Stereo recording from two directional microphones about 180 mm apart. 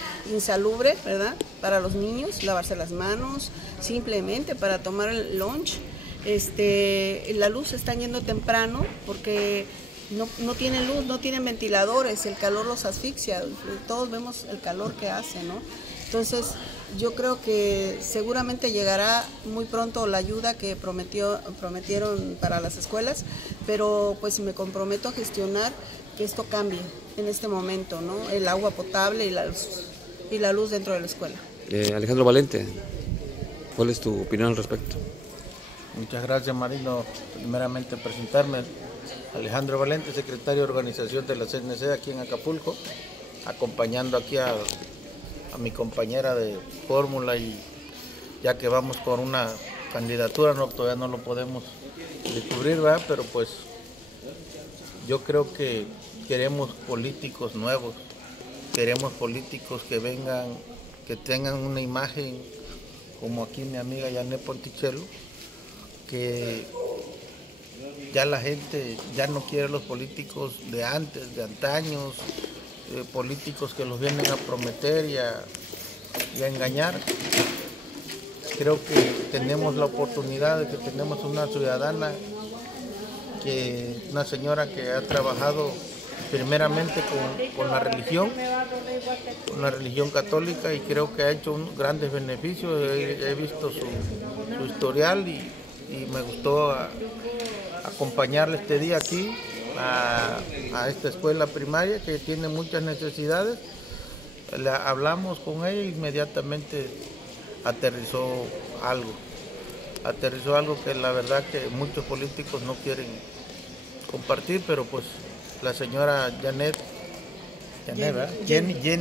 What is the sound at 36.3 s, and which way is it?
A man's voice, 15° left (ahead or behind).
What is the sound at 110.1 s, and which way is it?
Speech, 15° left (ahead or behind).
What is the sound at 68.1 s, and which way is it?
Speech, 15° left (ahead or behind).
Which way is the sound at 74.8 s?
5° left (ahead or behind).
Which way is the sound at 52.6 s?
10° left (ahead or behind).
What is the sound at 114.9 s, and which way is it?
Speech, 20° left (ahead or behind).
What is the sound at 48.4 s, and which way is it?
A man's voice, 20° left (ahead or behind).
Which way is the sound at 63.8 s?
10° left (ahead or behind).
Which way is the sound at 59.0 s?
10° left (ahead or behind).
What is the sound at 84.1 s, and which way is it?
Speech, 5° left (ahead or behind).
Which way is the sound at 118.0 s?
15° right (ahead or behind).